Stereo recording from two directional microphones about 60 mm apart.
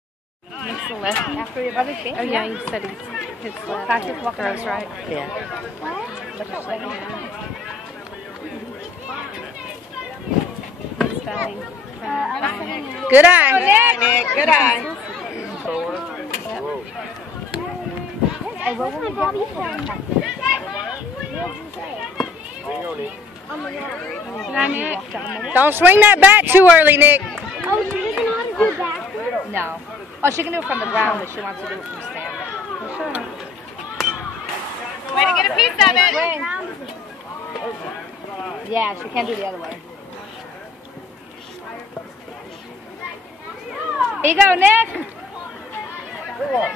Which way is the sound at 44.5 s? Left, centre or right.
Right.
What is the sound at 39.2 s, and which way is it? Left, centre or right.
Speech, centre.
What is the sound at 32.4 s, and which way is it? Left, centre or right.
Chatter, centre.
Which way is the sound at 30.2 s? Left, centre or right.
Right.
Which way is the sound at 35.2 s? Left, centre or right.
Centre.